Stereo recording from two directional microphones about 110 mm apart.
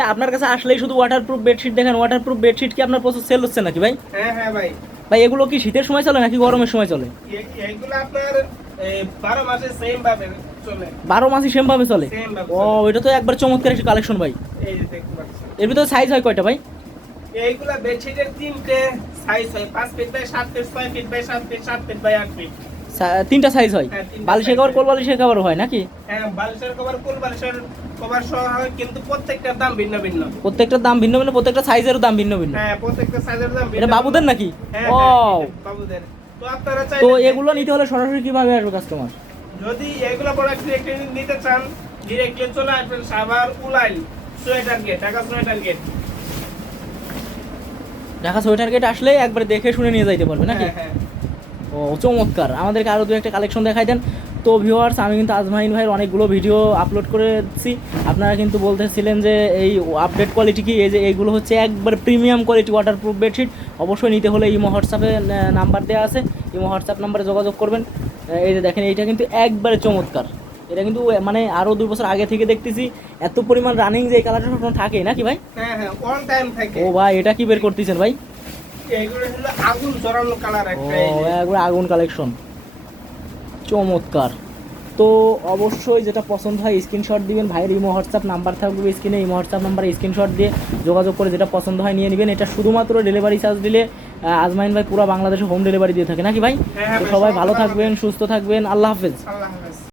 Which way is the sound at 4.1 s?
10° right (ahead or behind).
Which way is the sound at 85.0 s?
25° right (ahead or behind).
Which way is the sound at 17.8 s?
Centre (ahead or behind).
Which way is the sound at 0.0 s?
10° right (ahead or behind).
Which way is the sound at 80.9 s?
Centre (ahead or behind).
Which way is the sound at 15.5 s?
Centre (ahead or behind).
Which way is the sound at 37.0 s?
5° right (ahead or behind).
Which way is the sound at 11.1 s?
15° right (ahead or behind).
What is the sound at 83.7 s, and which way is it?
Speech, 5° right (ahead or behind).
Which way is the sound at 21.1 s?
Centre (ahead or behind).